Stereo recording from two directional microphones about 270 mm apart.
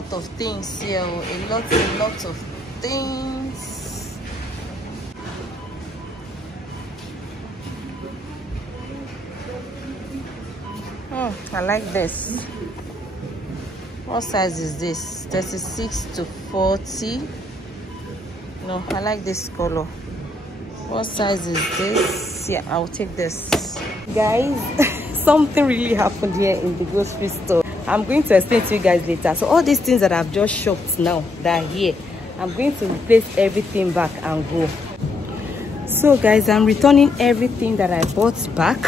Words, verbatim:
Of things here, a lot a lot of things. Oh, I like this. What size is this? thirty-six to forty. No, I like this color. What size is this? Yeah, I'll take this. Guys, something really happened here in the grocery store. I'm going to explain to you guys later. So all these things that I've just shopped now that are here, I'm going to replace everything back and go. So guys, I'm returning everything that I bought back.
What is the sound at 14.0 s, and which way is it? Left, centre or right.
A woman's voice, centre.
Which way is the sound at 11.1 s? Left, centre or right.
Centre.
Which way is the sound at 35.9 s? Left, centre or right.
Centre.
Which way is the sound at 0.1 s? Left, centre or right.
Centre.